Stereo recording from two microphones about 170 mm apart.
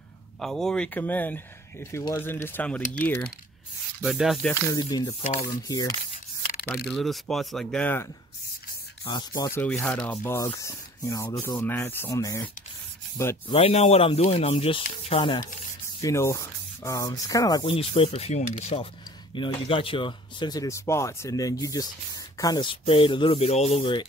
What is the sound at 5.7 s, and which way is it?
Speech, 20° left (ahead or behind).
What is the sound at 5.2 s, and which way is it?
Speech, 45° left (ahead or behind).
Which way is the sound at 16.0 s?
20° left (ahead or behind).